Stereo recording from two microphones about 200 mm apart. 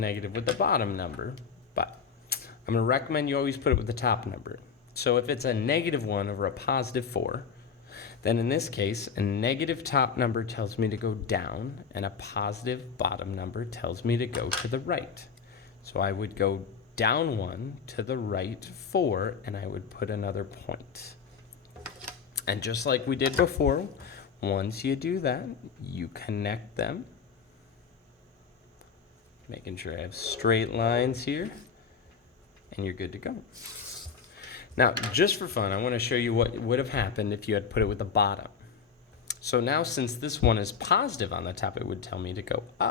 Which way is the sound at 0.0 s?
50° left (ahead or behind).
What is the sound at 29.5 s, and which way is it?
Speech, 50° left (ahead or behind).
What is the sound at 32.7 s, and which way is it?
Speech, 45° left (ahead or behind).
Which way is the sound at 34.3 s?
50° left (ahead or behind).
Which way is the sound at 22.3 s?
55° left (ahead or behind).